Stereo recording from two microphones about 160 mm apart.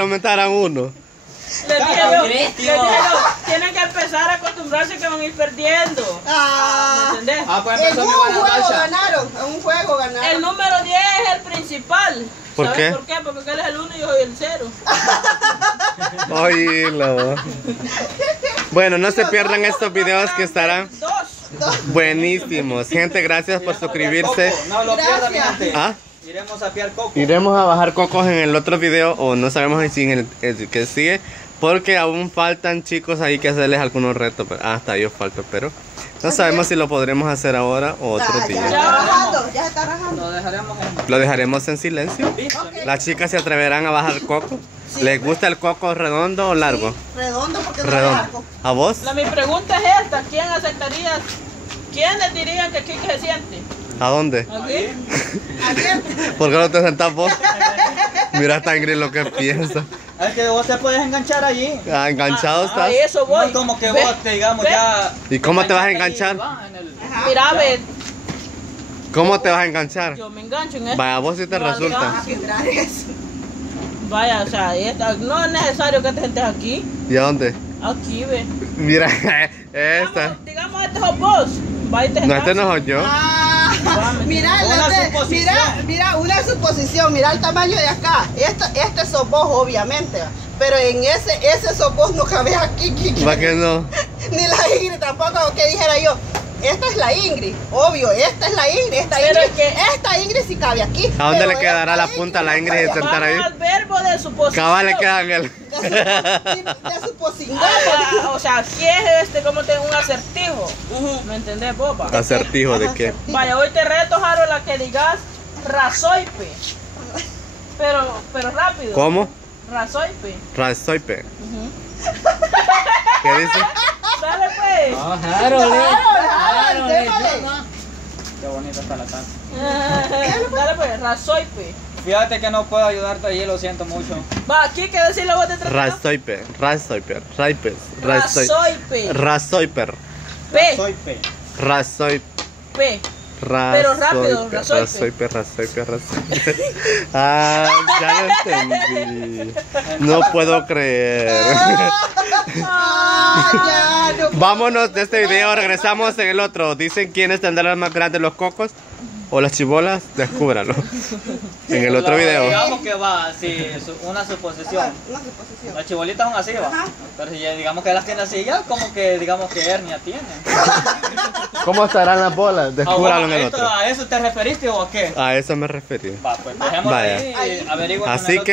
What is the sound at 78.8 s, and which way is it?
Speech, 20° left (ahead or behind).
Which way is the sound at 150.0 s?
10° left (ahead or behind).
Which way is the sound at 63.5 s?
20° left (ahead or behind).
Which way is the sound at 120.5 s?
10° left (ahead or behind).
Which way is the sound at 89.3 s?
5° right (ahead or behind).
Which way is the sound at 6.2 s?
40° left (ahead or behind).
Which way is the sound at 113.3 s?
10° right (ahead or behind).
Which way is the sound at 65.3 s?
Centre (ahead or behind).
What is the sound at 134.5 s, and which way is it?
A woman's voice, 25° right (ahead or behind).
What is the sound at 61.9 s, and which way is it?
Speech, centre (ahead or behind).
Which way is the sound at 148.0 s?
5° right (ahead or behind).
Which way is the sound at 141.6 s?
10° left (ahead or behind).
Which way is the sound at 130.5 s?
15° right (ahead or behind).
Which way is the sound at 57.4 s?
85° left.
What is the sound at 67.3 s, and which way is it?
A woman's voice, 10° right (ahead or behind).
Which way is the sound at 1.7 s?
10° right (ahead or behind).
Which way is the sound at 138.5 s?
20° right (ahead or behind).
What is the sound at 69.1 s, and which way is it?
Speech, 5° left (ahead or behind).